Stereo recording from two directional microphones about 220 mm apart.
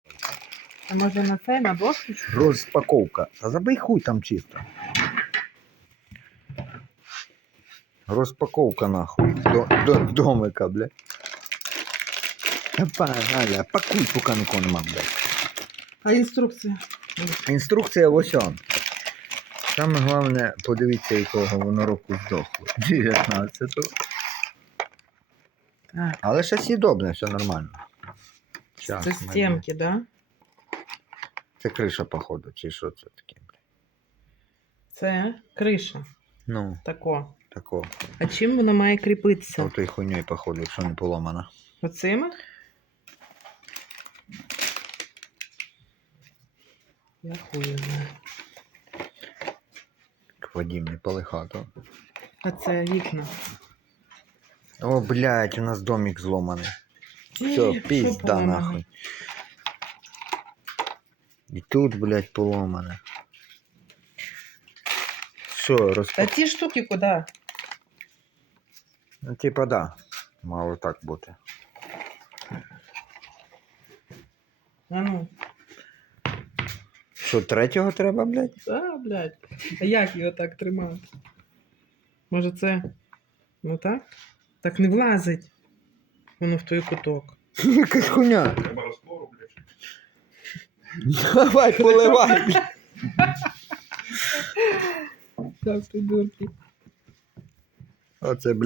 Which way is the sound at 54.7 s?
Centre (ahead or behind).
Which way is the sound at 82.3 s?
35° left (ahead or behind).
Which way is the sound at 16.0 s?
55° left (ahead or behind).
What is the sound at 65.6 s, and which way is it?
Speech, 5° left (ahead or behind).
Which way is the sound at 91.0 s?
15° left (ahead or behind).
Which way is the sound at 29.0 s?
55° left (ahead or behind).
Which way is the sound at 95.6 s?
35° left (ahead or behind).